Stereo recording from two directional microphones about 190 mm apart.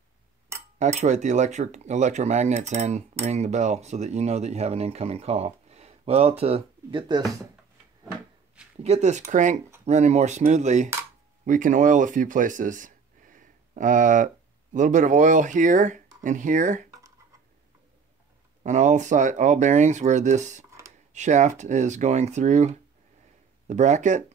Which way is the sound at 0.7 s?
40° right (ahead or behind).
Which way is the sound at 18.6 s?
40° right (ahead or behind).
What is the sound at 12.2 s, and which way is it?
Speech, 45° right (ahead or behind).